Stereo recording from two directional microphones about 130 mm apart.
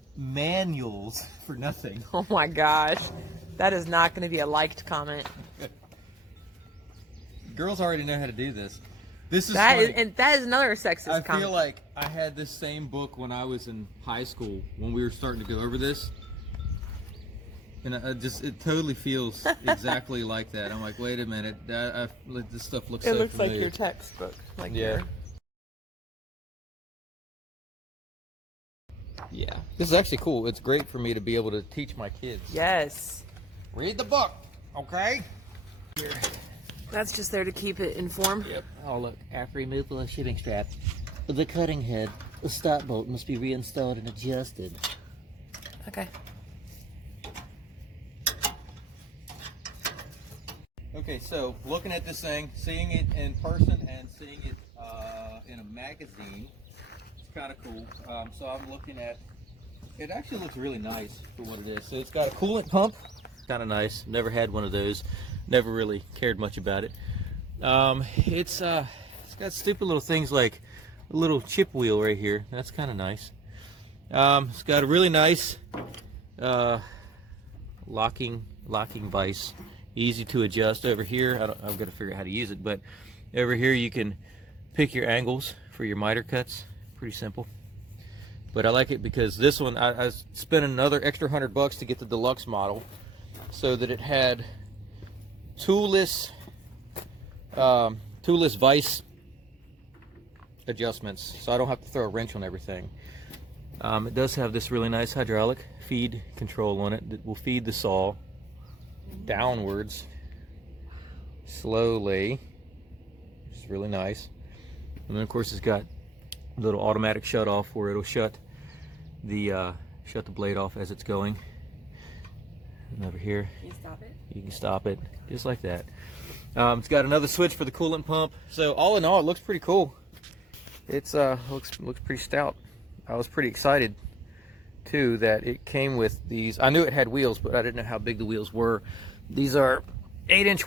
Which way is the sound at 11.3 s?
30° right (ahead or behind).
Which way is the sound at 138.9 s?
35° right (ahead or behind).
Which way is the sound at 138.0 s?
40° right (ahead or behind).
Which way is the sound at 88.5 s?
40° right (ahead or behind).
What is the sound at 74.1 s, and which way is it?
A man's voice, 55° right (ahead or behind).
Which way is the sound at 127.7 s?
35° right (ahead or behind).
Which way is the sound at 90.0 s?
25° right (ahead or behind).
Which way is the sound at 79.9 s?
45° right (ahead or behind).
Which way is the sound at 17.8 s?
30° right (ahead or behind).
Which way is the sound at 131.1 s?
5° right (ahead or behind).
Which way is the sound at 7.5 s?
25° right (ahead or behind).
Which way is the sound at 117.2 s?
20° right (ahead or behind).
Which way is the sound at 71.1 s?
25° right (ahead or behind).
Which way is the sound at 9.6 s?
15° right (ahead or behind).